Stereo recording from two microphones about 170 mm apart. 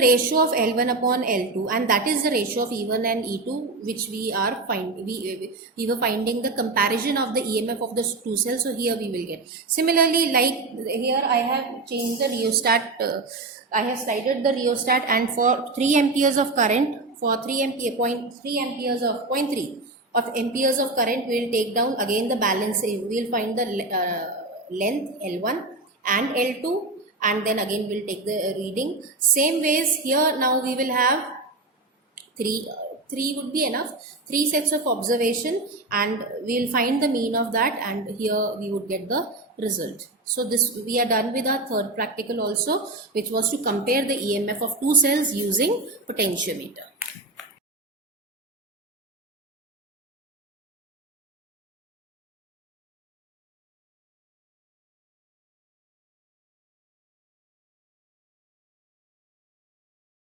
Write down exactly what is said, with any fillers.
ratio of L one upon L two, and that is the ratio of E one and E two, which we are find we we were finding the comparison of the E M F of the two cells. So here we will get similarly, like here I have changed the rheostat. Uh, I have slided the rheostat, and for three amperes of current, for three ampere point three amperes of point three of amperes of current, we will take down again the balance. We will find the uh, length L one and L two, and then again we'll take the reading. Same ways here now we will have three. Uh, three would be enough. Three sets of observation, and we will find the mean of that, and here we would get the result. So this we are done with our third practical also, which was to compare the E M F of two cells using potentiometer.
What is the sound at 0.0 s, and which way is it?
A woman's voice, 60° right (ahead or behind).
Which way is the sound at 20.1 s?
55° right (ahead or behind).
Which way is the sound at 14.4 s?
60° right (ahead or behind).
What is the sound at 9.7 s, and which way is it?
A woman's voice, 60° right (ahead or behind).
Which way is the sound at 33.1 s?
60° right (ahead or behind).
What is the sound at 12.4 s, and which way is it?
A woman's voice, 65° right (ahead or behind).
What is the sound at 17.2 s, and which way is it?
A woman's voice, 55° right (ahead or behind).